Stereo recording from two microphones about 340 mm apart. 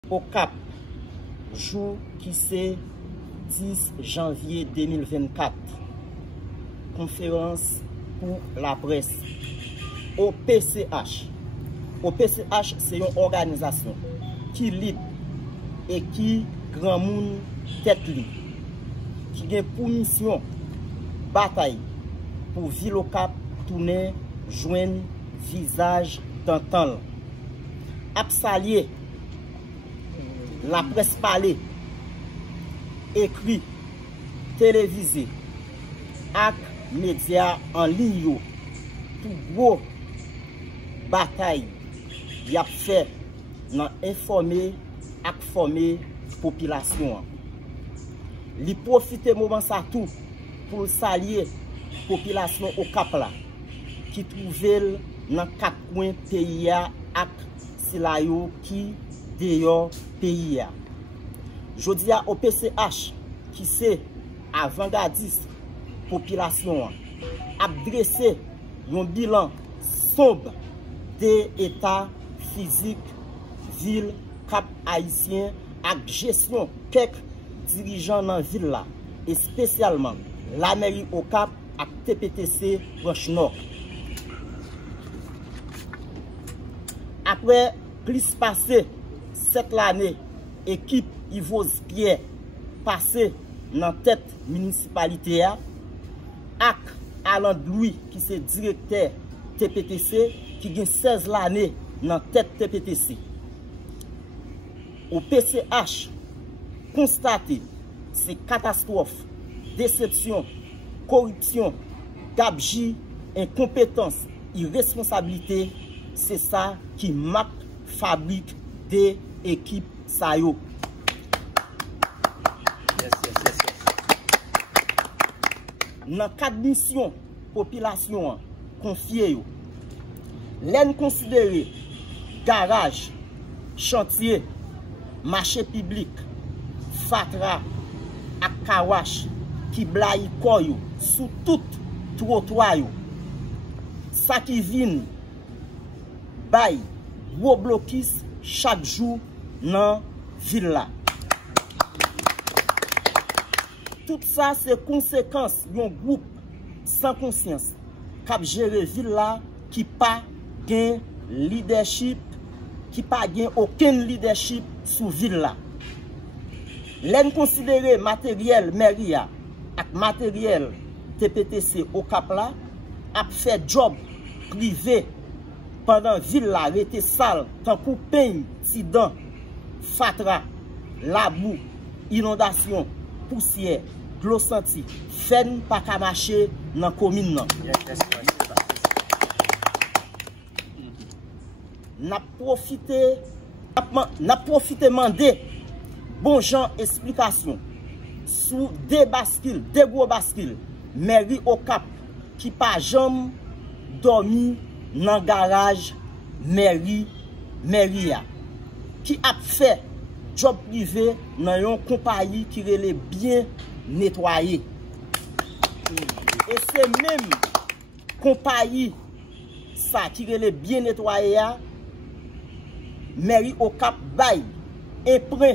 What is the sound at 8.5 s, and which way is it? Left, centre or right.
Speech, centre.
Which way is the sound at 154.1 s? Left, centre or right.
Centre.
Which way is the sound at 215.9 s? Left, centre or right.
Right.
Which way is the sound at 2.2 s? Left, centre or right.
Centre.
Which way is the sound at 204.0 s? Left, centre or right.
Centre.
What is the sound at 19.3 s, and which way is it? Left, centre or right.
Speech, centre.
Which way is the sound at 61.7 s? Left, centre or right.
Centre.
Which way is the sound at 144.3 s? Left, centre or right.
Centre.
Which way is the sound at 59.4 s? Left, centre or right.
Centre.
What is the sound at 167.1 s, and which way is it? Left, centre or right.
A man's voice, centre.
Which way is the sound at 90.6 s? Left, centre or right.
Centre.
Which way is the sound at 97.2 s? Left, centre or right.
Centre.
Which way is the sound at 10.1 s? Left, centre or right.
Centre.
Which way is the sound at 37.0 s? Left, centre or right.
Centre.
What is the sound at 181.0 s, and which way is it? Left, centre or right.
Speech, centre.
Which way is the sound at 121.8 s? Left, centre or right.
Centre.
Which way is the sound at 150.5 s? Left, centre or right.
Centre.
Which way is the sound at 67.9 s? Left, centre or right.
Centre.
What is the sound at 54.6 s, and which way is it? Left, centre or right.
Speech, centre.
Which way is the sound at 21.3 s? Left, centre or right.
Centre.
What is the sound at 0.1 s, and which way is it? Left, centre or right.
Speech, centre.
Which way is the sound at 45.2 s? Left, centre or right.
Centre.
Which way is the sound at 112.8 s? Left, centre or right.
Centre.